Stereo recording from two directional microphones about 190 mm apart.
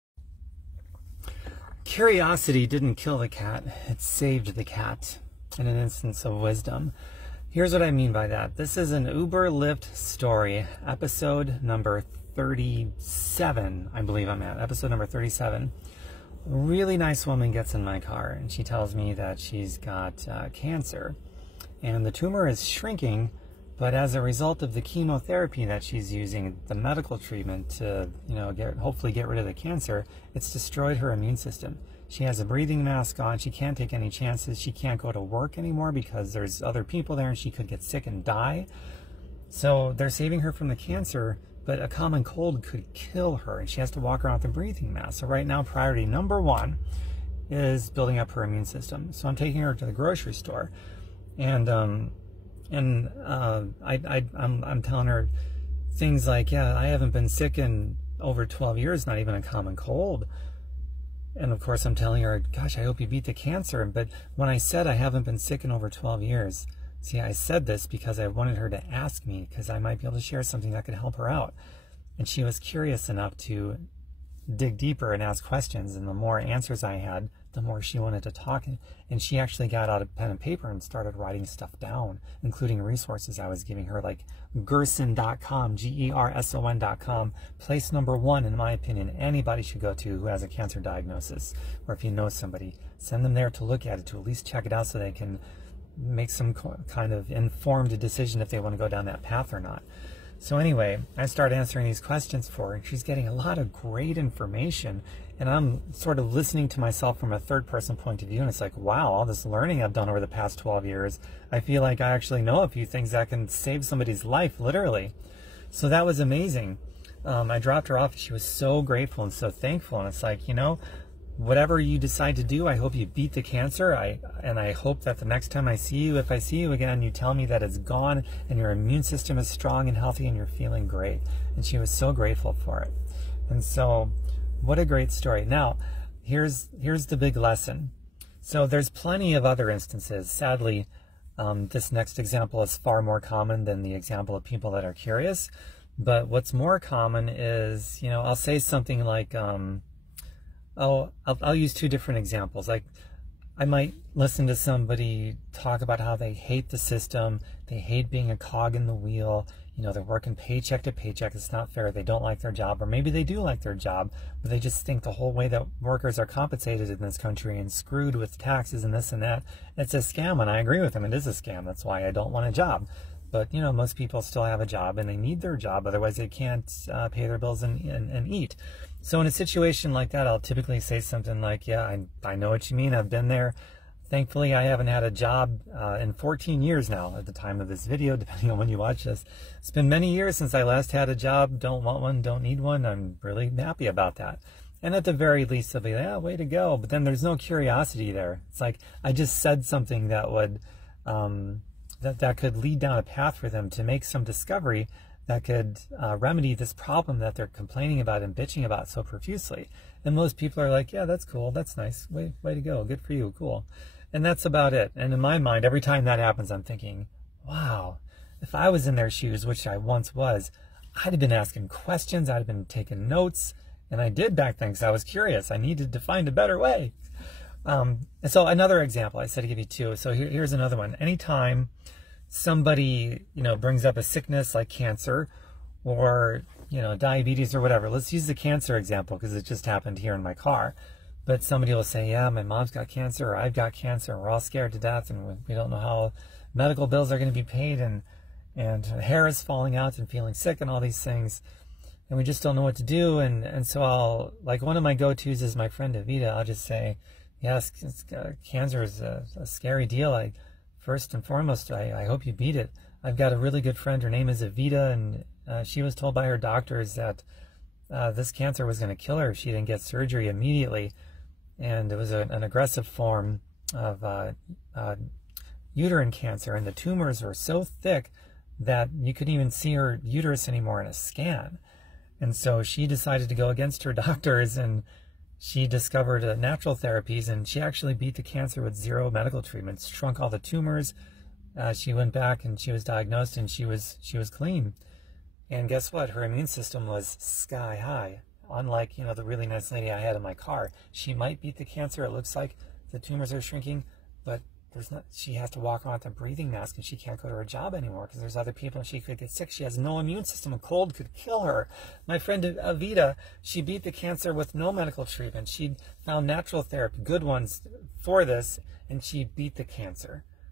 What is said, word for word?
Curiosity didn't kill the cat, it saved the cat in an instance of wisdom. Here's what I mean by that. This is an Uber Lyft story, episode number thirty-seven, I believe I'm at, episode number thirty-seven. A really nice woman gets in my car and she tells me that she's got uh, cancer and the tumor is shrinking, but as a result of the chemotherapy that she's using, the medical treatment to, you know, get hopefully get rid of the cancer, it's destroyed her immune system. She has a breathing mask on, she can't take any chances, she can't go to work anymore because there's other people there and she could get sick and die. So they're saving her from the cancer, but a common cold could kill her and she has to walk around with a breathing mask. So right now, priority number one is building up her immune system. So I'm taking her to the grocery store and um, and uh, I, I, I'm, I'm telling her things like, yeah, I haven't been sick in over twelve years, not even a common cold. And of course I'm telling her, gosh, I hope you beat the cancer. But when I said I haven't been sick in over twelve years, see, I said this because I wanted her to ask me because I might be able to share something that could help her out. And she was curious enough to dig deeper and ask questions. And the more answers I had, the more she wanted to talk. And she actually got out a pen and paper and started writing stuff down, including resources I was giving her, like Gerson dot com, G E R S O N dot com. Place number one, in my opinion, anybody should go to who has a cancer diagnosis. Or if you know somebody, send them there to look at it, to at least check it out so they can make some kind of informed decision if they want to go down that path or not. So anyway, I start answering these questions for her, and she's getting a lot of great information, and I'm sort of listening to myself from a third-person point of view, and it's like, wow, all this learning I've done over the past twelve years, I feel like I actually know a few things that can save somebody's life, literally. So that was amazing. Um, I dropped her off, and she was so grateful and so thankful, and it's like, you know, whatever you decide to do, I hope you beat the cancer. I and I hope that the next time I see you, if I see you again, you tell me that it's gone and your immune system is strong and healthy and you're feeling great. And she was so grateful for it. And so, what a great story. Now, here's here's the big lesson. So there's plenty of other instances. Sadly, um, this next example is far more common than the example of people that are curious. But what's more common is, you know, I'll say something like, um, Oh, I'll, I'll use two different examples. Like, I might listen to somebody talk about how they hate the system, they hate being a cog in the wheel, you know, they're working paycheck to paycheck, it's not fair, they don't like their job, or maybe they do like their job, but they just think the whole way that workers are compensated in this country and screwed with taxes and this and that, it's a scam, and I agree with them, it is a scam. That's why I don't want a job. But, you know, most people still have a job and they need their job. Otherwise, they can't uh, pay their bills and, and, and eat. So in a situation like that, I'll typically say something like, yeah, I, I know what you mean. I've been there. Thankfully, I haven't had a job uh, in fourteen years now at the time of this video, depending on when you watch this. It's been many years since I last had a job. Don't want one, don't need one. I'm really happy about that. And at the very least, they'll be like, yeah, way to go. But then there's no curiosity there. It's like I just said something that would, um, that, that could lead down a path for them to make some discovery that could uh, remedy this problem that they're complaining about and bitching about so profusely. And most people are like, yeah, that's cool. That's nice. Way, way to go. Good for you. Cool. And that's about it. And in my mind, every time that happens, I'm thinking, wow, if I was in their shoes, which I once was, I'd have been asking questions. I'd have been taking notes. And I did back then because I was curious. I needed to find a better way. Um, and so another example, I said to give you two. So here, here's another one. Anytime somebody, you know, brings up a sickness like cancer or, you know, diabetes or whatever. Let's use the cancer example because it just happened here in my car. But somebody will say, yeah, my mom's got cancer or I've got cancer and we're all scared to death and we don't know how medical bills are going to be paid and, and hair is falling out and feeling sick and all these things. And we just don't know what to do. And, and so I'll, like one of my go-tos is my friend Avita. I'll just say, yes, it's, uh, cancer is a, a scary deal. I, first and foremost, I, I hope you beat it. I've got a really good friend. Her name is Avita, and uh, she was told by her doctors that uh, this cancer was going to kill her if she didn't get surgery immediately. And it was a, an aggressive form of uh, uh, uterine cancer, and the tumors were so thick that you couldn't even see her uterus anymore in a scan. And so she decided to go against her doctors, and she discovered uh, natural therapies, and she actually beat the cancer with zero medical treatments, shrunk all the tumors. Uh, she went back and she was diagnosed, and she was she was clean. And guess what? Her immune system was sky high. Unlike, you know, the really nice lady I had in my car. She might beat the cancer. It looks like the tumors are shrinking, but there's not. She has to walk around with a breathing mask, and she can't go to her job anymore because there's other people and she could get sick. She has no immune system. A cold could kill her. My friend Avita, she beat the cancer with no medical treatment. She found natural therapy, good ones for this, and she beat the cancer.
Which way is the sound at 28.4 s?
25° left (ahead or behind).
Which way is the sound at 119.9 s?
30° left (ahead or behind).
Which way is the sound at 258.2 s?
25° left (ahead or behind).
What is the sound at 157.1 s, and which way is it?
Speech, 30° left (ahead or behind).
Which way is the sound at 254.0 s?
25° left (ahead or behind).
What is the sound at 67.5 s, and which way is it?
Speech, 30° left (ahead or behind).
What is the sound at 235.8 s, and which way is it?
Speech, 30° left (ahead or behind).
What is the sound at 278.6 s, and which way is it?
Speech, 30° left (ahead or behind).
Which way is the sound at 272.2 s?
30° left (ahead or behind).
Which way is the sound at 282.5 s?
30° left (ahead or behind).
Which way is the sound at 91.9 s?
20° left (ahead or behind).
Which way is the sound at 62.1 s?
30° left (ahead or behind).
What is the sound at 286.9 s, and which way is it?
Speech, 20° left (ahead or behind).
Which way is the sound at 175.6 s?
25° left (ahead or behind).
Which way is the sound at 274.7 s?
25° left (ahead or behind).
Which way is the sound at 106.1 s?
20° left (ahead or behind).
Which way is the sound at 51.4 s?
25° left (ahead or behind).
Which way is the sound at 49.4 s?
25° left (ahead or behind).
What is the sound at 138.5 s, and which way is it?
Speech, 20° left (ahead or behind).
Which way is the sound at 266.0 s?
30° left (ahead or behind).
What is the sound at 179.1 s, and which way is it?
Speech, 20° left (ahead or behind).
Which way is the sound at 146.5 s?
30° left (ahead or behind).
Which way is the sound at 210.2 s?
25° left (ahead or behind).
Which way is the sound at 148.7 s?
30° left (ahead or behind).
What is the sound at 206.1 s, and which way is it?
Speech, 20° left (ahead or behind).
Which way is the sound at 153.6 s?
30° left (ahead or behind).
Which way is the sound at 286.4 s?
35° left (ahead or behind).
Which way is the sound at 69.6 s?
30° left (ahead or behind).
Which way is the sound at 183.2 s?
25° left (ahead or behind).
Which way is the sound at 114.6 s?
25° left (ahead or behind).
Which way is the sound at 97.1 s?
30° left (ahead or behind).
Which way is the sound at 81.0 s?
25° left (ahead or behind).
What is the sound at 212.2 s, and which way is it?
Speech, 30° left (ahead or behind).